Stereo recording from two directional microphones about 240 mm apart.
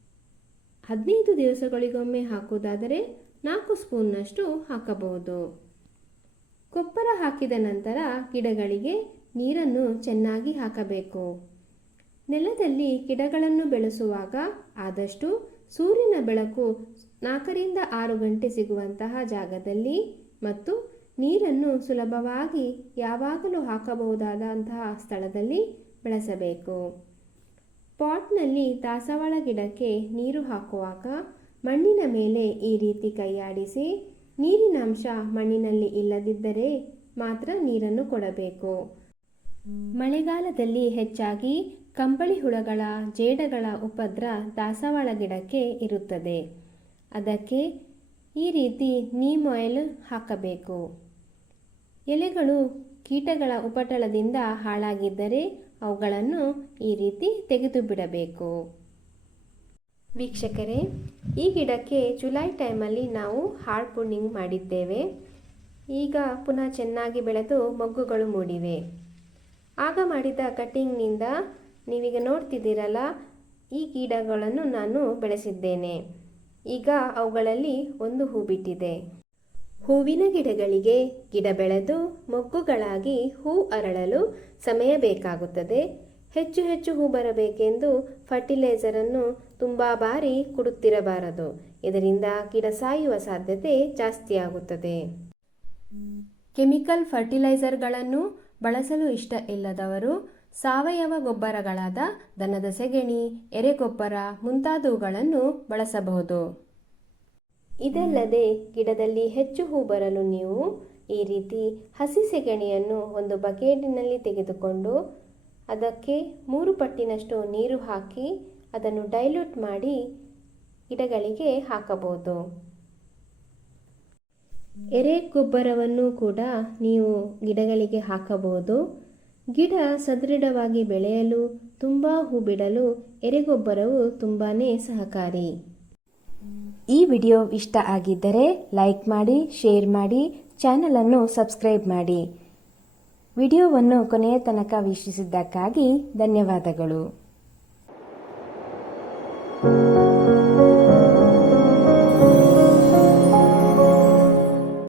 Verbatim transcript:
ಹದಿನೈದು ದಿವಸಗಳಿಗೊಮ್ಮೆ ಹಾಕುವುದಾದರೆ ನಾಲ್ಕು ಸ್ಪೂನ್ನಷ್ಟು ಹಾಕಬಹುದು. ಗೊಬ್ಬರ ಹಾಕಿದ ನಂತರ ಗಿಡಗಳಿಗೆ ನೀರನ್ನು ಚೆನ್ನಾಗಿ ಹಾಕಬೇಕು. ನೆಲದಲ್ಲಿ ಗಿಡಗಳನ್ನು ಬೆಳೆಸುವಾಗ ಆದಷ್ಟು ಸೂರ್ಯನ ಬೆಳಕು ನಾಲ್ಕರಿಂದ ಆರು ಗಂಟೆ ಸಿಗುವಂತಹ ಜಾಗದಲ್ಲಿ ಮತ್ತು ನೀರನ್ನು ಸುಲಭವಾಗಿ ಯಾವಾಗಲೂ ಹಾಕಬಹುದಾದಂತಹ ಸ್ಥಳದಲ್ಲಿ ಬೆಳೆಸಬೇಕು. ಪಾಟ್ನಲ್ಲಿ ದಾಸವಾಳ ಗಿಡಕ್ಕೆ ನೀರು ಹಾಕುವಾಗ ಮಣ್ಣಿನ ಮೇಲೆ ಈ ರೀತಿ ಕೈಯಾಡಿಸಿ ನೀರಿನಾಂಶ ಮಣ್ಣಿನಲ್ಲಿ ಇಲ್ಲದಿದ್ದರೆ ಮಾತ್ರ ನೀರನ್ನು ಕೊಡಬೇಕು. ಮಳೆಗಾಲದಲ್ಲಿ ಹೆಚ್ಚಾಗಿ ಕಂಬಳಿ ಹುಳಗಳ ಜೇಡಗಳ ಉಪದ್ರ ದಾಸವಾಳ ಗಿಡಕ್ಕೆ ಇರುತ್ತದೆ. ಅದಕ್ಕೆ ಈ ರೀತಿ ನೀಮ್ ಆಯಿಲ್ ಹಾಕಬೇಕು. ಎಲೆಗಳು ಕೀಟಗಳ ಉಪಟಳದಿಂದ ಹಾಳಾಗಿದ್ದರೆ ಅವುಗಳನ್ನು ಈ ರೀತಿ ತೆಗೆದು ಬಿಡಬೇಕು. ವೀಕ್ಷಕರೇ, ಈ ಗಿಡಕ್ಕೆ ಜುಲೈ ಟೈಮಲ್ಲಿ ನಾವು ಹಾರ್ಡ್ ಪ್ರೂನಿಂಗ್ ಮಾಡಿದ್ದೇವೆ. ಈಗ ಪುನಃ ಚೆನ್ನಾಗಿ ಬೆಳೆದು ಮೊಗ್ಗುಗಳು ಮೂಡಿವೆ. ಆಗ ಮಾಡಿದ ಕಟ್ಟಿಂಗ್ನಿಂದ ನೀವೀಗ ನೋಡ್ತಿದ್ದೀರಲ್ಲ, ಈ ಗಿಡಗಳನ್ನು ನಾನು ಬೆಳೆಸಿದ್ದೇನೆ. ಈಗ ಅವುಗಳಲ್ಲಿ ಒಂದು ಹೂ ಬಿಟ್ಟಿದೆ. ಹೂವಿನ ಗಿಡಗಳಿಗೆ ಗಿಡ ಬೆಳೆದು ಮೊಗ್ಗುಗಳಾಗಿ ಹೂ ಅರಳಲು ಸಮಯ ಬೇಕಾಗುತ್ತದೆ. ಹೆಚ್ಚು ಹೆಚ್ಚು ಹೂ ಬರಬೇಕೆಂದು ಫರ್ಟಿಲೈಸರನ್ನು ತುಂಬ ಬಾರಿ ಕೊಡುತ್ತಿರಬಾರದು. ಇದರಿಂದ ಗಿಡ ಸಾಯುವ ಸಾಧ್ಯತೆ ಜಾಸ್ತಿಯಾಗುತ್ತದೆ. ಕೆಮಿಕಲ್ ಫರ್ಟಿಲೈಸರ್ಗಳನ್ನು ಬಳಸಲು ಇಷ್ಟ ಇಲ್ಲದವರು ಸಾವಯವ ಗೊಬ್ಬರಗಳಾದ ದನದ ಸೆಗಣಿ, ಎರೆಗೊಬ್ಬರ ಮುಂತಾದವುಗಳನ್ನು ಬಳಸಬಹುದು. ಇದಲ್ಲದೆ ಗಿಡದಲ್ಲಿ ಹೆಚ್ಚು ಹೂ ಬರಲು ನೀವು ಈ ರೀತಿ ಹಸಿ ಸೆಗಣಿಯನ್ನು ಒಂದು ಬಕೆಟಿನಲ್ಲಿ ತೆಗೆದುಕೊಂಡು ಅದಕ್ಕೆ ಮೂರು ಪಟ್ಟಿನಷ್ಟು ನೀರು ಹಾಕಿ ಅದನ್ನು ಡೈಲ್ಯೂಟ್ ಮಾಡಿ ಗಿಡಗಳಿಗೆ ಹಾಕಬಹುದು. ಎರೆ ಗೊಬ್ಬರವನ್ನು ಕೂಡ ನೀವು ಗಿಡಗಳಿಗೆ ಹಾಕಬಹುದು. ಗಿಡ ಸದೃಢವಾಗಿ ಬೆಳೆಯಲು, ತುಂಬ ಹೂ ಬಿಡಲು ಎರೆಗೊಬ್ಬರವು ತುಂಬಾ ಸಹಕಾರಿ. ಈ ವಿಡಿಯೋ ಇಷ್ಟ ಆಗಿದ್ದರೆ ಲೈಕ್ ಮಾಡಿ, ಶೇರ್ ಮಾಡಿ, ಚಾನಲನ್ನು ಸಬ್ಸ್ಕ್ರೈಬ್ ಮಾಡಿ. ವಿಡಿಯೋವನ್ನು ಕೊನೆಯ ತನಕ ವೀಕ್ಷಿಸಿದ್ದಕ್ಕಾಗಿ ಧನ್ಯವಾದಗಳು.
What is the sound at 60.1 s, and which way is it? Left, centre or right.
A woman's voice, centre.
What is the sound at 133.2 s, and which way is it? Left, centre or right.
A woman's voice, centre.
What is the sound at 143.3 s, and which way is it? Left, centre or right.
A woman's voice, centre.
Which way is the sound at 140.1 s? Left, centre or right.
Left.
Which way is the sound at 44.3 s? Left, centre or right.
Centre.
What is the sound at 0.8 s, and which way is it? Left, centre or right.
A woman's voice, centre.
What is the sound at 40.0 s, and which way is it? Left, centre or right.
A woman's voice, centre.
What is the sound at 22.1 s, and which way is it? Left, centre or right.
A woman's voice, centre.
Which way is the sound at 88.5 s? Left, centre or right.
Centre.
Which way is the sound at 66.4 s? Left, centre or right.
Centre.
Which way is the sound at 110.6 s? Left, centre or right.
Centre.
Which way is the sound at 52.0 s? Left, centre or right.
Centre.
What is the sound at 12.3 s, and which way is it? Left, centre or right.
A woman's voice, centre.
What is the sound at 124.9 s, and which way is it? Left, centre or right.
A woman's voice, centre.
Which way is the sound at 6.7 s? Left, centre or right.
Centre.